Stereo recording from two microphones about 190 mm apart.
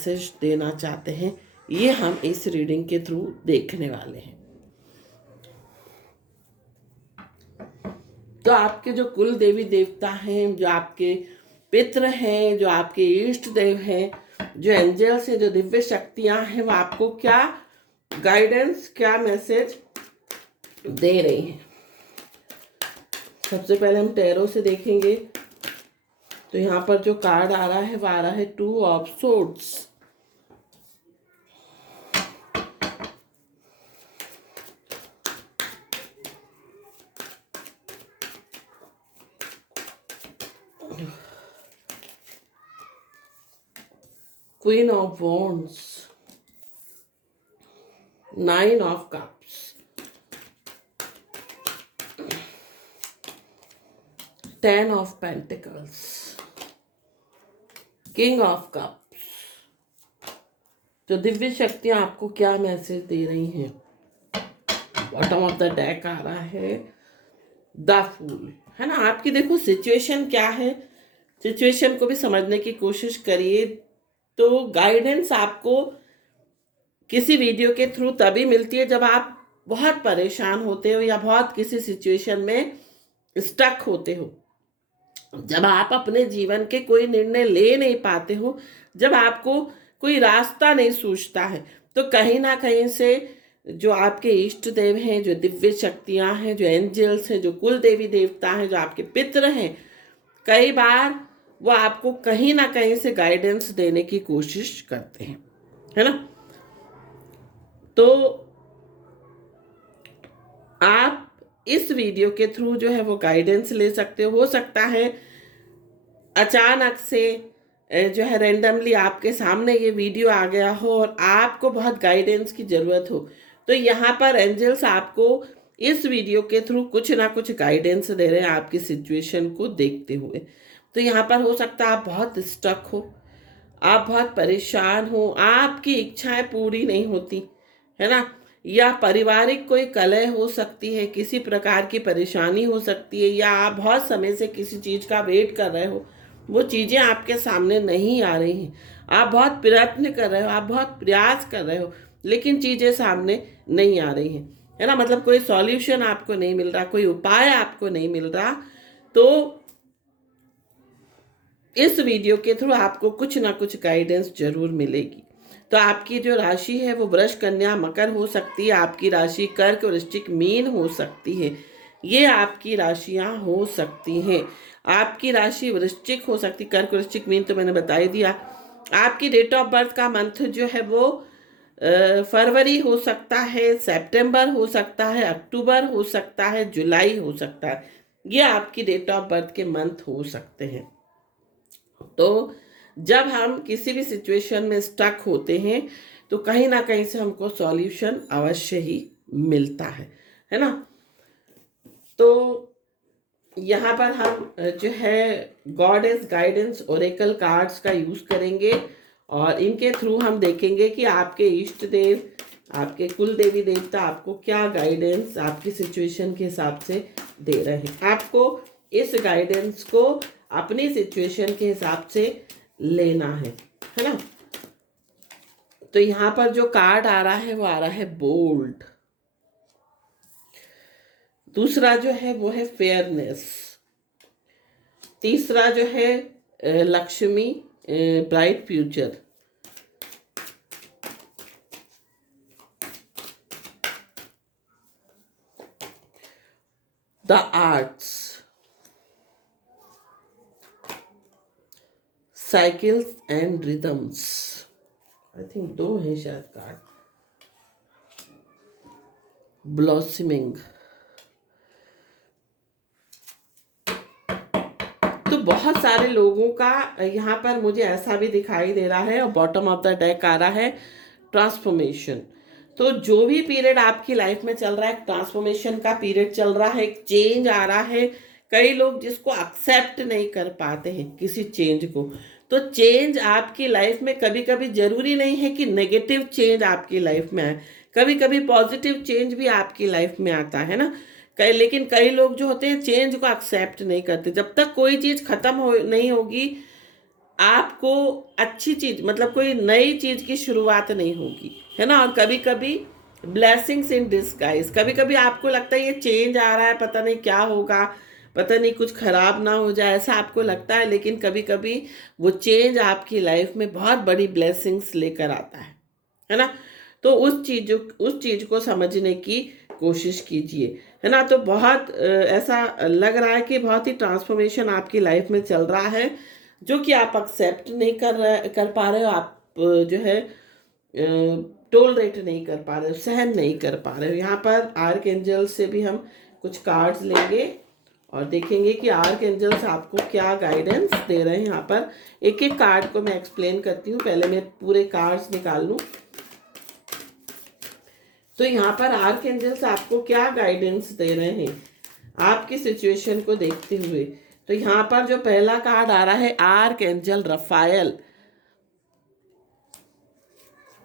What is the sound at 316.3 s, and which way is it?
Speech, 45° right (ahead or behind).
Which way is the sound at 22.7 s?
40° right (ahead or behind).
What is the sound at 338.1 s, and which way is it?
Speech, 60° right (ahead or behind).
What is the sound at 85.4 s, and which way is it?
Speech, 45° right (ahead or behind).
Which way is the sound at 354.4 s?
55° right (ahead or behind).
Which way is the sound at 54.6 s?
55° right (ahead or behind).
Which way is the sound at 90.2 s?
45° right (ahead or behind).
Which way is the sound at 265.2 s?
55° right (ahead or behind).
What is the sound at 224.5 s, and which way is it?
Typewriter, 40° right (ahead or behind).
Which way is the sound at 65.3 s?
55° right (ahead or behind).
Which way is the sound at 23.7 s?
55° right (ahead or behind).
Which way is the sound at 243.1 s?
40° right (ahead or behind).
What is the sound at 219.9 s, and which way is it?
Speech, 60° right (ahead or behind).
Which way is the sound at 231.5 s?
55° right (ahead or behind).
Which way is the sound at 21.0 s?
55° right (ahead or behind).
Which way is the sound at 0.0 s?
35° right (ahead or behind).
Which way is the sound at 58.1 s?
55° right (ahead or behind).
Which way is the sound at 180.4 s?
55° right (ahead or behind).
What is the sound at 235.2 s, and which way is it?
A woman's voice, 60° right (ahead or behind).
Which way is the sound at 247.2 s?
60° right (ahead or behind).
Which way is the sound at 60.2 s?
30° right (ahead or behind).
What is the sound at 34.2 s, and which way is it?
Printer, 40° right (ahead or behind).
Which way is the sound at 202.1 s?
60° right (ahead or behind).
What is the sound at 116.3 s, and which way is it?
Speech, 45° right (ahead or behind).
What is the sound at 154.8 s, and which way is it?
Speech, 45° right (ahead or behind).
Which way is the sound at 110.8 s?
60° right (ahead or behind).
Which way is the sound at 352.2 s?
60° right (ahead or behind).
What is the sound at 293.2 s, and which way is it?
A woman's voice, 45° right (ahead or behind).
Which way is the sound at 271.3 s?
60° right (ahead or behind).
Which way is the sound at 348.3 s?
60° right (ahead or behind).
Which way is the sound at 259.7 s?
60° right (ahead or behind).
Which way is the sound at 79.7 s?
45° right (ahead or behind).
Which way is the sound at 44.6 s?
55° right (ahead or behind).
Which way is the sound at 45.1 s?
55° right (ahead or behind).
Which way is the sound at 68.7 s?
55° right (ahead or behind).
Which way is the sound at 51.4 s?
35° right (ahead or behind).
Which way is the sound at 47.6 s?
55° right (ahead or behind).